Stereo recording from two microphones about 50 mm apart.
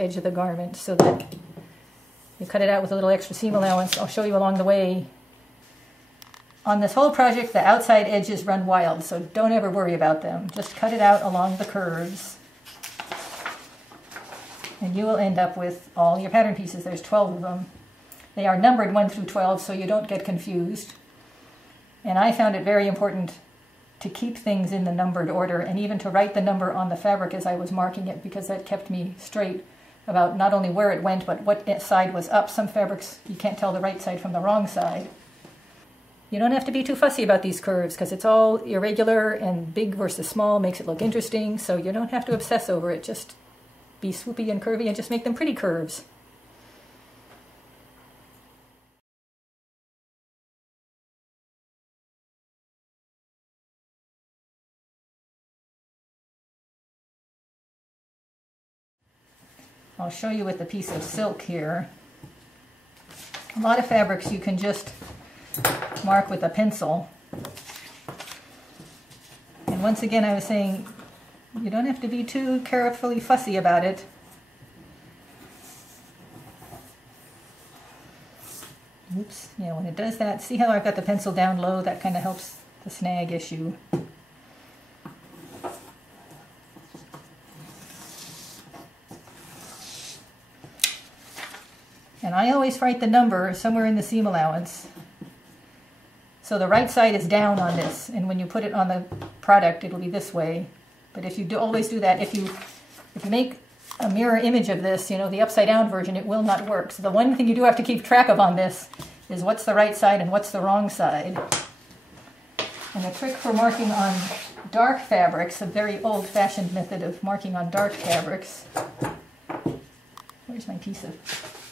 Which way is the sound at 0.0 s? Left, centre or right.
Centre.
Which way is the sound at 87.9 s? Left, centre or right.
Centre.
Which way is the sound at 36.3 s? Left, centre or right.
Centre.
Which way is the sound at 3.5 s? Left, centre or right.
Centre.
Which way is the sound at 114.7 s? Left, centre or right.
Centre.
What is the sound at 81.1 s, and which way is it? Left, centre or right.
Speech, centre.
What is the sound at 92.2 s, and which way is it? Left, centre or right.
Speech, centre.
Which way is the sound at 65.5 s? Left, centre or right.
Left.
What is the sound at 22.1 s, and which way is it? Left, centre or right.
A woman's voice, centre.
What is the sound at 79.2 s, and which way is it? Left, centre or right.
Speech, centre.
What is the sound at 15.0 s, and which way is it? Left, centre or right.
A woman's voice, centre.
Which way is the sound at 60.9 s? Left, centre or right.
Centre.